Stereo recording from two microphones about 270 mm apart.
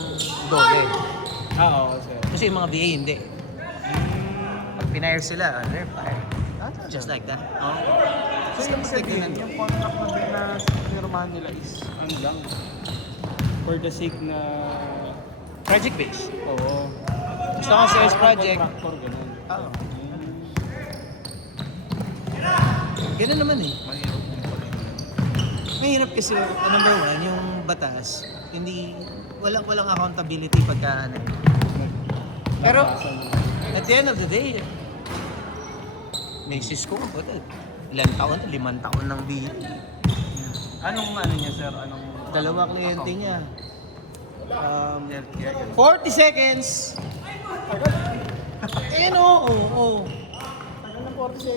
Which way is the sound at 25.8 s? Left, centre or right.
Right.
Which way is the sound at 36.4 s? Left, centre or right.
Left.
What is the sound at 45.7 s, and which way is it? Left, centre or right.
A man's voice, right.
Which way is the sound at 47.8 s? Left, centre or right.
Centre.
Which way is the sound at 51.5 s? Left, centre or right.
Centre.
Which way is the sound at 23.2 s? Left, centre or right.
Right.